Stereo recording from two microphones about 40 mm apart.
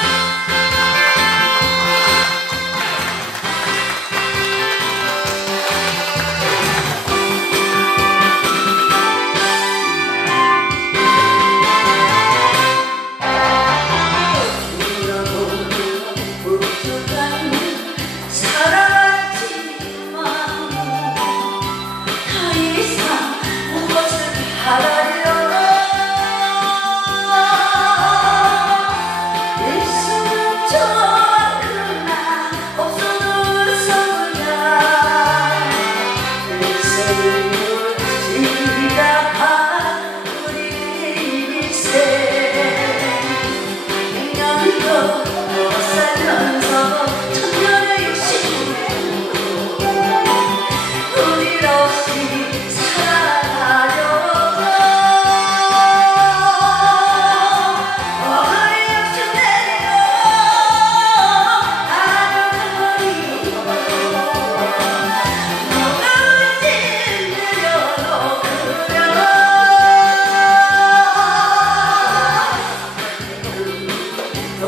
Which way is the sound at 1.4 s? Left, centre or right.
Left.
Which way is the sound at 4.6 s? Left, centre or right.
Centre.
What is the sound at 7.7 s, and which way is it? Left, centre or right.
Music, centre.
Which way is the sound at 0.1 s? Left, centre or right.
Centre.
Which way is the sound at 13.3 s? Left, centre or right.
Left.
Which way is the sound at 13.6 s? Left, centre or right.
Centre.